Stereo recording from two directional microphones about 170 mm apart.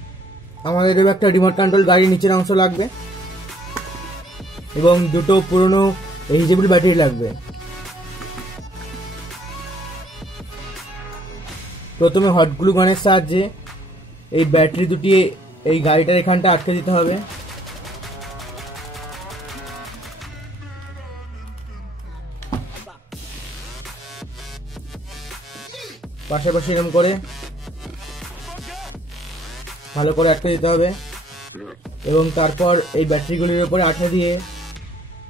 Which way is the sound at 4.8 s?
25° left (ahead or behind).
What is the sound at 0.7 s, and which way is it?
Speech, 25° left (ahead or behind).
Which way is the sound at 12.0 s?
25° left (ahead or behind).